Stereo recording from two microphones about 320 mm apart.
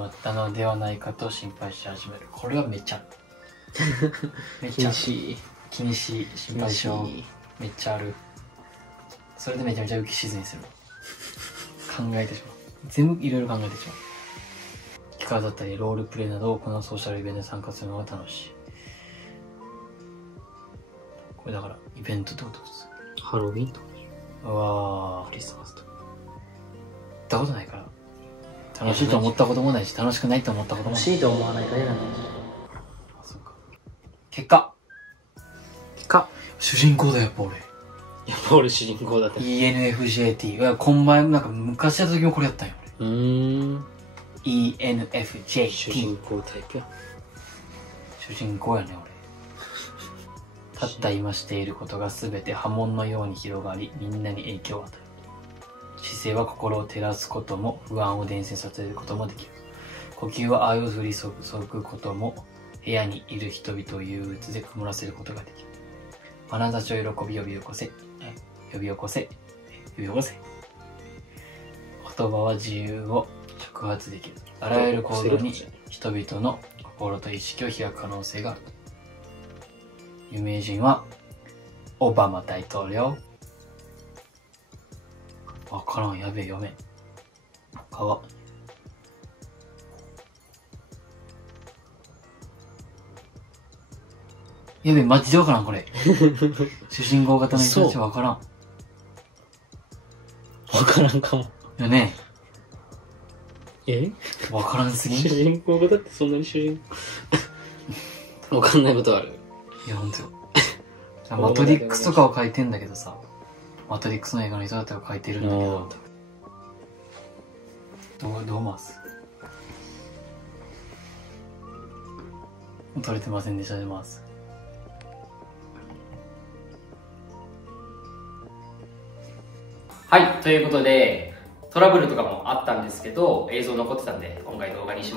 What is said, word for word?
ったのではないかと心配し始める。これはめちゃめっちゃ気にしい心配性めっちゃある。それでめちゃめちゃ浮き沈みする。考えてしまう。全部いろいろ考えてしまう。機械だったりロールプレイなどを行うソーシャルイベントに参加するのが楽しい。これだからイベントってことです。ハロウィンとかわあクリスマスとか行ったことないから楽しいと思ったこともないし、楽しくないと思ったこともないし、楽しいと思わないからやらないし。あ、そうか。結果結果主人公だやっぱ俺。やっぱ俺主人公だった。 イーエヌエフジェーティー コンバインなんか昔やった時もこれやったんよ俺。うーん イーエヌエフジェーティー 主人公タイプや。主人公やね俺。たった今していることが全て波紋のように広がり、みんなに影響を与える。姿勢は心を照らすことも不安を伝染させることもできる。呼吸は愛を降り注ぐことも部屋にいる人々を憂鬱で曇らせることができる。眼差しを喜び呼び起こせ呼び起こせ呼び起こせ。言葉は自由を触発できる。あらゆる行動に人々の心と意識を開く可能性がある。有名人はオバマ大統領。わからん、やべえ、読め。かわ。やべえ、マジでわからん、これ。主人公型の人たちはわからん。わからんかも。よね。えわからんすぎん。主人公型ってそんなに主人公わかんないことある。いや、ほんとよ。マトリックスとかを書いてんだけどさ。マトリックスの映画の人だったら書いてるんだけど。どう、どう回す？取れてませんでしたで回す。はい、ということで、トラブルとかもあったんですけど、映像残ってたんで、今回動画にしました。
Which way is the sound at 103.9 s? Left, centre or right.
Centre.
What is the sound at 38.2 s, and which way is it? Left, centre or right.
Speech, right.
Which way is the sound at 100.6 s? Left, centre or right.
Centre.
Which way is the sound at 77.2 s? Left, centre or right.
Centre.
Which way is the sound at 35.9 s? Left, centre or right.
Centre.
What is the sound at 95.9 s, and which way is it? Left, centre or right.
Speech, centre.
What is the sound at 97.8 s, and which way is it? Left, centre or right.
Speech, centre.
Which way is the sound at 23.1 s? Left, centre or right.
Centre.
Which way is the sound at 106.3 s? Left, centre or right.
Centre.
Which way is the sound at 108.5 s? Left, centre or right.
Centre.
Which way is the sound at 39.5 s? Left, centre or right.
Centre.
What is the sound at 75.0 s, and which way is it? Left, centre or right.
Speech, right.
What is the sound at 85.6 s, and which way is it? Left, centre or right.
Speech, centre.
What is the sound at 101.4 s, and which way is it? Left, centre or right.
Speech, centre.